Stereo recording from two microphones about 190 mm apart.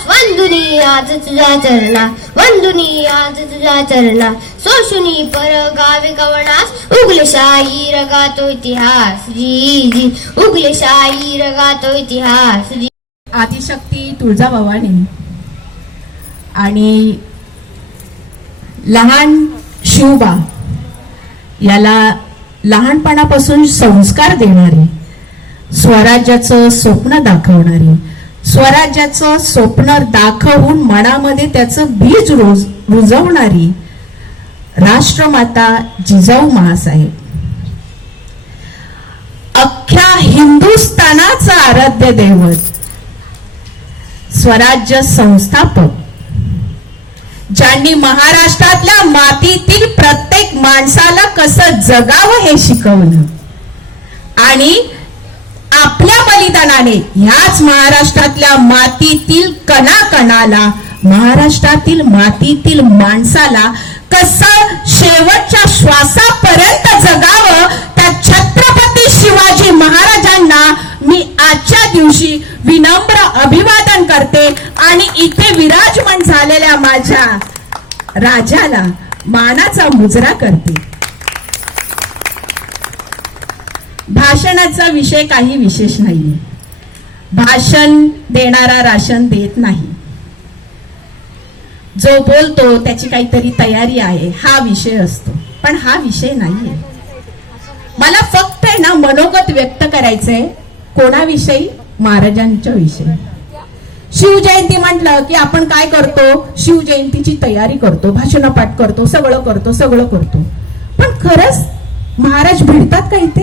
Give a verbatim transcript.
वंदुनी आज तुझ्या चरणा, वंदुनी आज तुझ्या चरणा, सोशुनी पर गावे कवनास, उगले शाही रगातो इतिहास, जी जी उगले शाही रगातो इतिहास. आदिशक्ती तुळजाभवानी आणि लहान शिवबा याला लहानपणापासून संस्कार देणारी, स्वराज्याचं स्वप्न दाखवणारी, स्वराज्याचं स्वप्न दाखवून मनामध्ये त्याचं बीज रोज रुजवणारी राष्ट्रमाता जिजाऊ माँसाहेब. अख्ख्या हिंदुस्थानाचं आराध्य दैवत, स्वराज्य संस्थापक, ज्यांनी महाराष्ट्रातल्या मातीतील प्रत्येक माणसाला कसं जगावं हे शिकवलं आणि आपल्या बलिदानाने ह्याच महाराष्ट्रातल्या मातीतील कणाकणाला, महाराष्ट्रातील मातीतील माणसाला कसं शेवटच्या श्वासापर्यंत जगावं, त्या छत्रपती शिवाजी महाराजांना मी आजच्या दिवशी विनम्र अभिवादन करते आणि इथे विराजमान झालेल्या माझ्या राजाला मानाचा मुजरा करते. भाषणाचा विषय काही विशेष नाहीये. भाषण देणारा राशन देत नाही. जो बोलतो त्याची काहीतरी तयारी आहे हा विषय असतो, पण हा विषय नाहीये. मला फक्त ना मनोगत व्यक्त करायचंय. कोणाविषयी? महाराजांच्या विषयी. शिवजयंती म्हटलं की आपण काय करतो? शिवजयंतीची तयारी करतो, भाषणपाठ करतो, सगळं करतो सगळं करतो पण खरंच महाराज भिडतात का इथे?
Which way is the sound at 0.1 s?
65° right (ahead or behind).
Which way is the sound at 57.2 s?
60° right (ahead or behind).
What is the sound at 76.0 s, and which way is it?
A woman's voice, 65° right (ahead or behind).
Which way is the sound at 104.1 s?
60° right (ahead or behind).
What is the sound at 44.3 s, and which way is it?
A woman's voice, 60° right (ahead or behind).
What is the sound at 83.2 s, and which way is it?
Clapping, 25° left (ahead or behind).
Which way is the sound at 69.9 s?
65° right (ahead or behind).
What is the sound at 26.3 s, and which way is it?
A woman's voice, 60° right (ahead or behind).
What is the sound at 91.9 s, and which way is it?
Speech, 65° right (ahead or behind).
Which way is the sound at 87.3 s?
65° right (ahead or behind).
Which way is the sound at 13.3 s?
65° right (ahead or behind).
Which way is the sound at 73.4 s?
60° right (ahead or behind).